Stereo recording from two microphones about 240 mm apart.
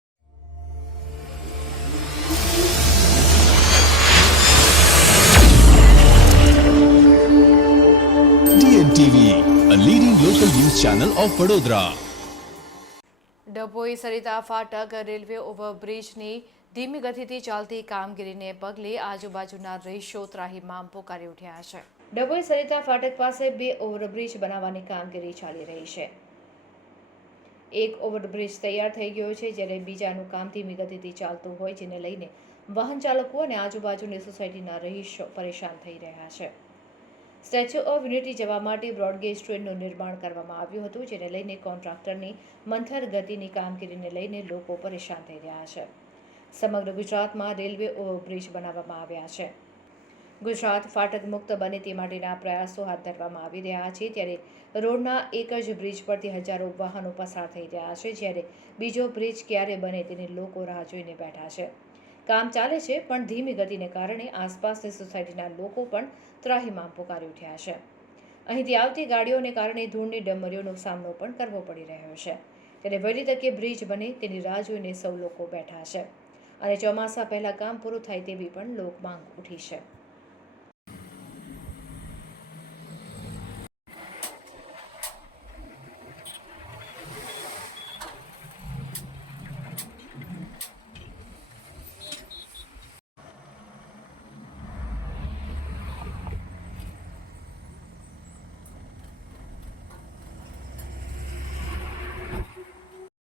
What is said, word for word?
D N T V, a leading local news channel of Vadodara. Dabhoi Sarita ફાટક railway ઓવરબ્રિજની ધીમી ગતિથી ચાલતી કામગીરીને પગલે આજુબાજુના રહીશો ત્રાહિમામ પોકારી ઉઠ્યા છે. ડભોઈ સરિતા ફાટક પાસે બે ઓવરબ્રિજ બનાવવાની કામગીરી ચાલી રહી છે. એક ઓવરબ્રિજ તૈયાર થઈ ગયો છે, જ્યારે બીજાનું કામ ધીમી ગતિથી ચાલતું હોય, જેને લઈને વાહન ચાલકો અને આજુબાજુની સોસાયટીના રહીશો પરેશાન થઈ રહ્યા છે. સ્ટેચ્યુ ઓફ યુનિટી જવા માટે બ્રોડગેજ ટ્રેનનું નિર્માણ કરવામાં આવ્યું હતું, જેને લઈને કોન્ટ્રાક્ટરની મંથર ગતિની કામગીરીને લઈને લોકો પરેશાન થઈ રહ્યા છે. સમગ્ર ગુજરાતમાં રેલવે ઓવરબ્રિજ બનાવવામાં આવ્યા છે. ગુજરાત ફાટક મુક્ત બને તે માટેના પ્રયાસો હાથ ધરવામાં આવી રહ્યા છે, ત્યારે રોડના એક જ બ્રિજ પરથી હજારો વાહનો પસાર થઈ રહ્યા છે, જ્યારે બીજો બ્રિજ ક્યારે બને તેની લોકો રાહ જોઈને બેઠા છે. કામ ચાલે છે, પણ ધીમી ગતિને કારણે આસપાસની સોસાયટીના લોકો પણ ત્રાહિમામ પોકારી ઉઠ્યા છે. અહીંથી આવતી ગાડીઓને કારણે ધૂળની ડમરીઓનો સામનો પણ કરવો પડી રહ્યો છે, ત્યારે વહેલી તકે બ્રિજ બને તેની રાહ જોઈને સૌ લોકો બેઠા છે, અને ચોમાસા પહેલા કામ પૂરું થાય તેવી પણ લોક માંગ ઉઠી છે.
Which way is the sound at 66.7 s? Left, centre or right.
Left.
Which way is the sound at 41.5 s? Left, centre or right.
Left.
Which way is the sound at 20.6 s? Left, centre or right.
Centre.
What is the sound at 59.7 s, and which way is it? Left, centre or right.
A woman's voice, left.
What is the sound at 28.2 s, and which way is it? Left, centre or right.
A woman's voice, left.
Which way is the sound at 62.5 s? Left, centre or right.
Left.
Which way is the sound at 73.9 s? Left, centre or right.
Left.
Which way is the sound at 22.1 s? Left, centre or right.
Left.